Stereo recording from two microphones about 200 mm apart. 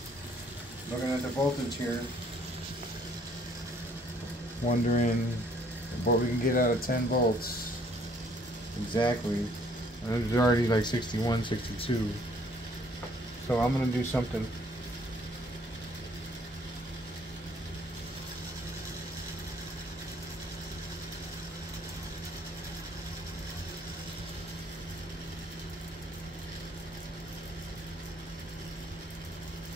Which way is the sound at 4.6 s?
35° left (ahead or behind).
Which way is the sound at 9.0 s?
20° left (ahead or behind).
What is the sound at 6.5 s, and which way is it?
Speech, 45° left (ahead or behind).